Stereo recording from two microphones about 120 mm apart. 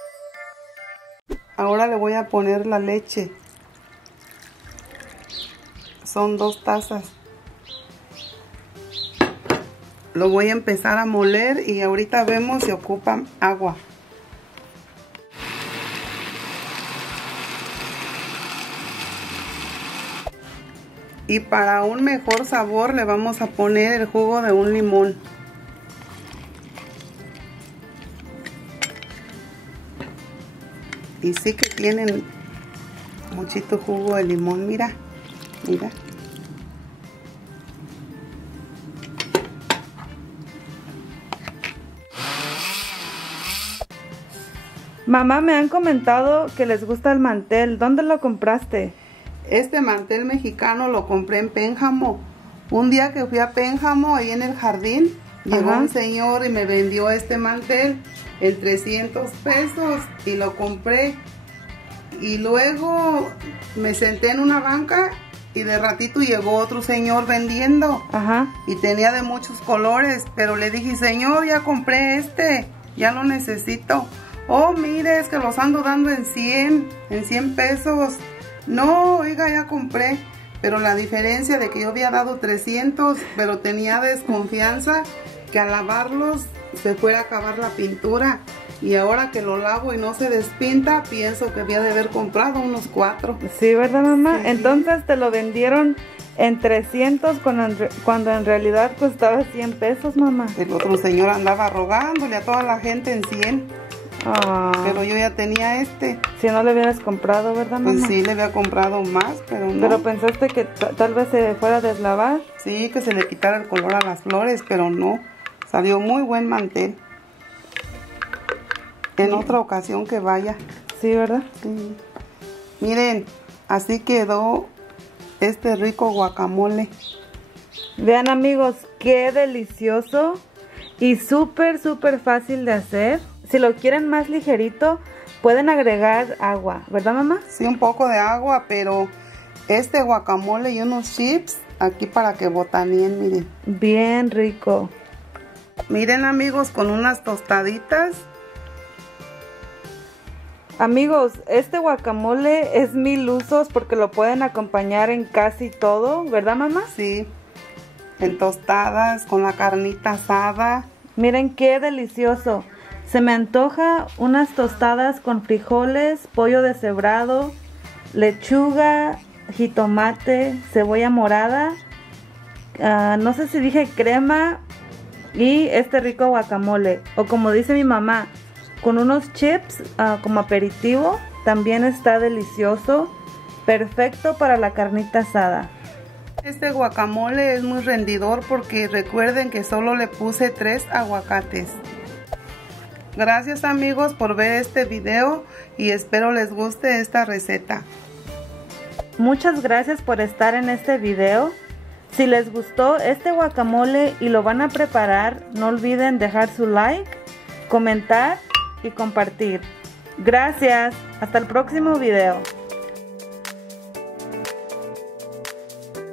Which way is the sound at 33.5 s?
20° right (ahead or behind).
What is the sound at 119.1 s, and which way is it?
A woman's voice, 25° right (ahead or behind).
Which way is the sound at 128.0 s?
5° right (ahead or behind).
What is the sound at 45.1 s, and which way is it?
A woman's voice, 10° right (ahead or behind).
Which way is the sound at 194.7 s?
20° right (ahead or behind).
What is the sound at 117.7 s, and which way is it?
Music, 5° right (ahead or behind).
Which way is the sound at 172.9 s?
Centre (ahead or behind).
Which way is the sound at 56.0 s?
35° right (ahead or behind).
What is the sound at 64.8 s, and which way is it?
Speech, 35° right (ahead or behind).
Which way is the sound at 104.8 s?
25° right (ahead or behind).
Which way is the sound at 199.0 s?
Centre (ahead or behind).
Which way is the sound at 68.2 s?
15° right (ahead or behind).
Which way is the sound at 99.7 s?
15° right (ahead or behind).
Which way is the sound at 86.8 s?
40° right (ahead or behind).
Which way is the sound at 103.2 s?
5° right (ahead or behind).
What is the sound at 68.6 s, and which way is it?
A woman's voice, 25° right (ahead or behind).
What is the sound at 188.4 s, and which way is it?
Speech, centre (ahead or behind).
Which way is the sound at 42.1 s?
Centre (ahead or behind).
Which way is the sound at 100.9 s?
25° right (ahead or behind).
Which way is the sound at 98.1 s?
Centre (ahead or behind).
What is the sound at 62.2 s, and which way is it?
A woman's voice, 45° right (ahead or behind).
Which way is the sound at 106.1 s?
5° right (ahead or behind).